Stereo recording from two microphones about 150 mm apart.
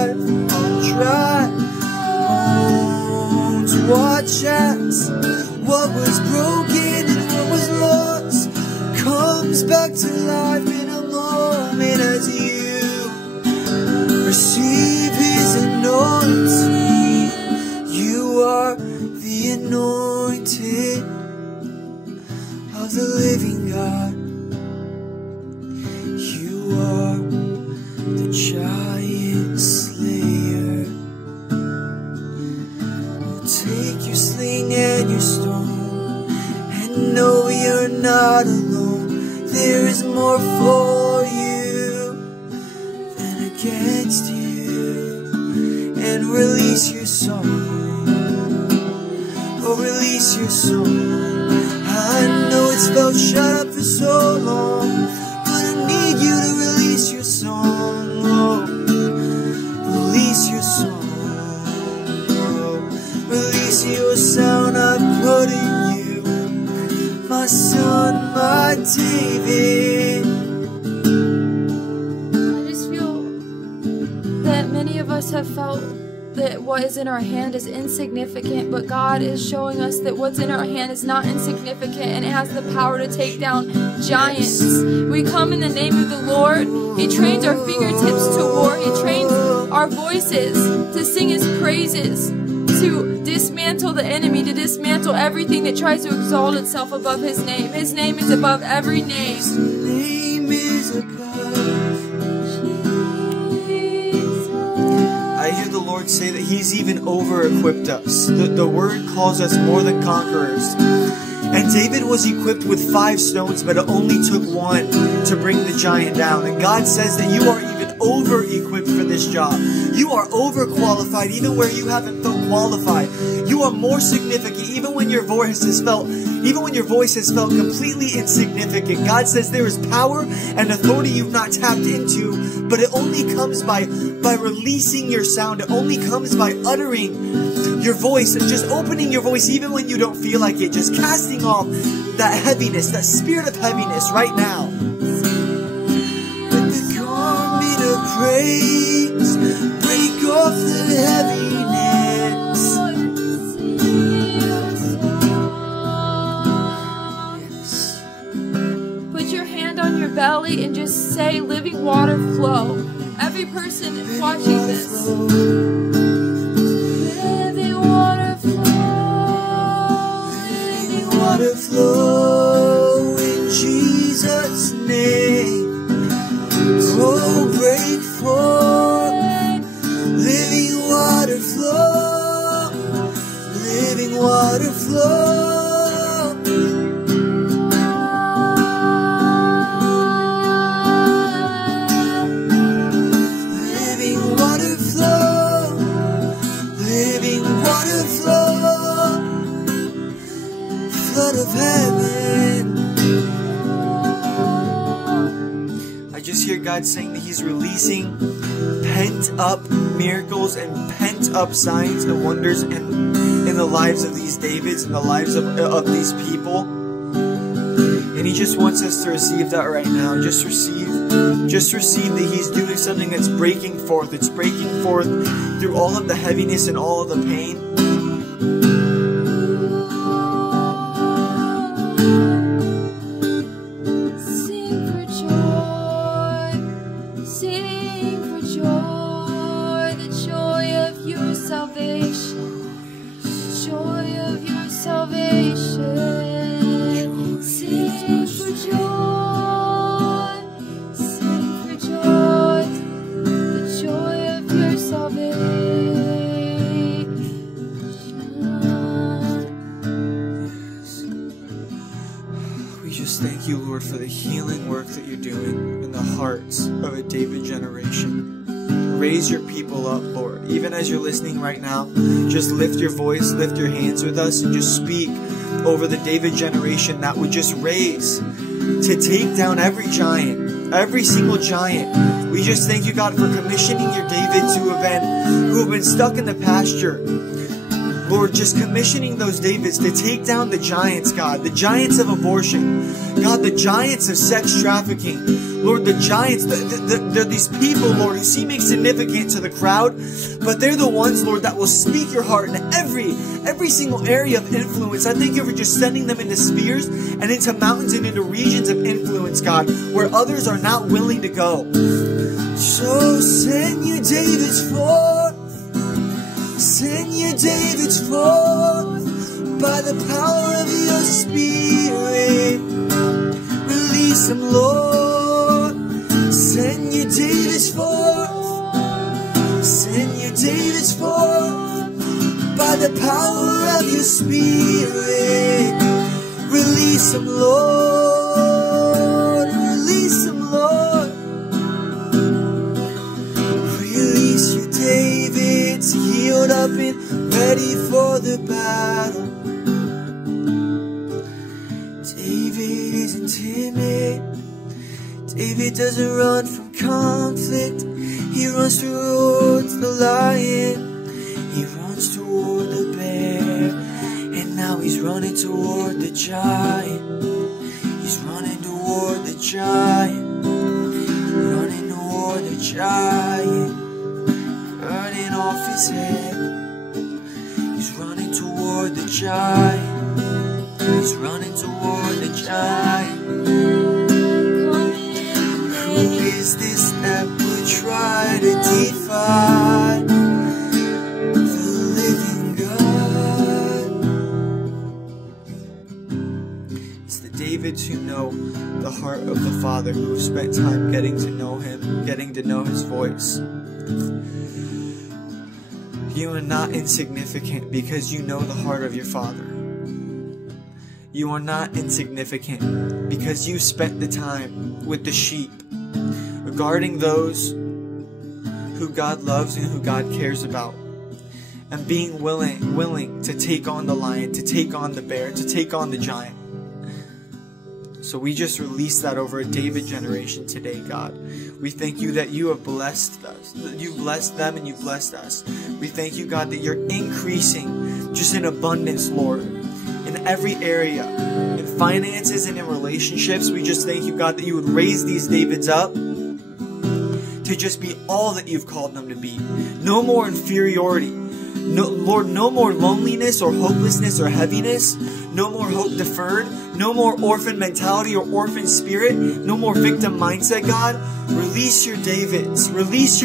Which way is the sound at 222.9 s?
20° left (ahead or behind).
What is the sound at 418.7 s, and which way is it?
Speech, 20° left (ahead or behind).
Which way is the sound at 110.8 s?
20° right (ahead or behind).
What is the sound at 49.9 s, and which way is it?
Music, 20° left (ahead or behind).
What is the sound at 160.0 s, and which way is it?
Music, 5° left (ahead or behind).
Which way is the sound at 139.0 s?
20° left (ahead or behind).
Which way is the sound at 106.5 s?
20° left (ahead or behind).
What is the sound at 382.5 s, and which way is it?
Music, 15° left (ahead or behind).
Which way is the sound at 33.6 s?
20° left (ahead or behind).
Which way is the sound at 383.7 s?
35° right (ahead or behind).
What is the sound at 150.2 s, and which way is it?
Music, 20° left (ahead or behind).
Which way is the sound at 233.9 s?
20° right (ahead or behind).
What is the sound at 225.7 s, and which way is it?
Music, 20° left (ahead or behind).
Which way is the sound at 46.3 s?
20° left (ahead or behind).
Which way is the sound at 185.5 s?
25° left (ahead or behind).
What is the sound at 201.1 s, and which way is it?
Music, 20° left (ahead or behind).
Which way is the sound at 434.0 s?
15° left (ahead or behind).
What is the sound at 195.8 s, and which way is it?
Music, 20° right (ahead or behind).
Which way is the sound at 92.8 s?
Centre (ahead or behind).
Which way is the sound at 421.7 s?
15° left (ahead or behind).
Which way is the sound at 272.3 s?
20° left (ahead or behind).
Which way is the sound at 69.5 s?
20° left (ahead or behind).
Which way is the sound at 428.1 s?
15° left (ahead or behind).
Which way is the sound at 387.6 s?
15° left (ahead or behind).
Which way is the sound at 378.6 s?
15° left (ahead or behind).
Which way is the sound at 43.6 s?
20° left (ahead or behind).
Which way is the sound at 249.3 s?
10° left (ahead or behind).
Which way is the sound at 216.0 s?
20° left (ahead or behind).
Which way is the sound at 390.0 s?
20° right (ahead or behind).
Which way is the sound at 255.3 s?
20° right (ahead or behind).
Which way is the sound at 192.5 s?
20° right (ahead or behind).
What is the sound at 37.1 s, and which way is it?
Music, 20° left (ahead or behind).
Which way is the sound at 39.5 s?
20° left (ahead or behind).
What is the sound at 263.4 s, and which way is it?
Music, 20° left (ahead or behind).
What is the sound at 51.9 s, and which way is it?
Music, 20° left (ahead or behind).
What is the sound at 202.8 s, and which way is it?
Music, 20° right (ahead or behind).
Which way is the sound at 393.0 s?
20° left (ahead or behind).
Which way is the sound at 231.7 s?
20° right (ahead or behind).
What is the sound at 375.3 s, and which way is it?
Music, 15° left (ahead or behind).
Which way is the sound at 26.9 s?
20° left (ahead or behind).